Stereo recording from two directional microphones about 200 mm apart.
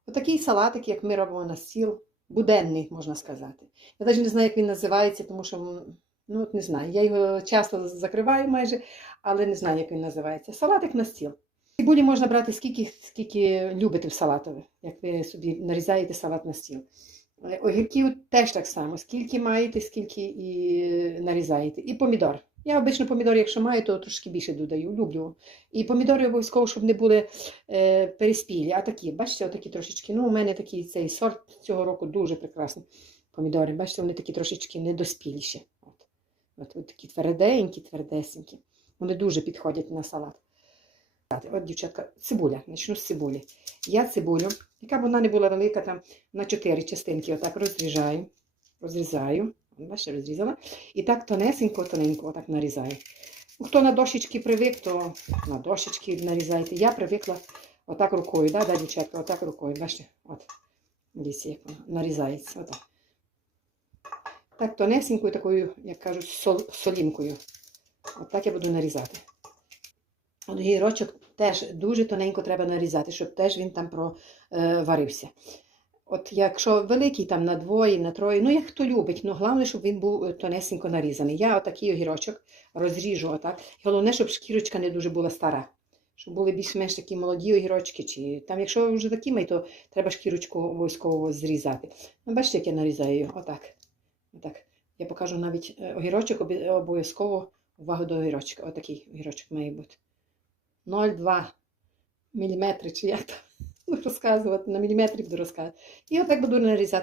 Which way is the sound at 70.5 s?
30° right (ahead or behind).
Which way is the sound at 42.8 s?
35° right (ahead or behind).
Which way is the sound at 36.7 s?
30° right (ahead or behind).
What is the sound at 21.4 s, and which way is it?
Speech, 35° right (ahead or behind).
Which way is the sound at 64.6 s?
40° right (ahead or behind).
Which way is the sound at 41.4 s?
35° right (ahead or behind).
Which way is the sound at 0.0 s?
25° right (ahead or behind).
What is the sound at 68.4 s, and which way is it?
Speech, 40° right (ahead or behind).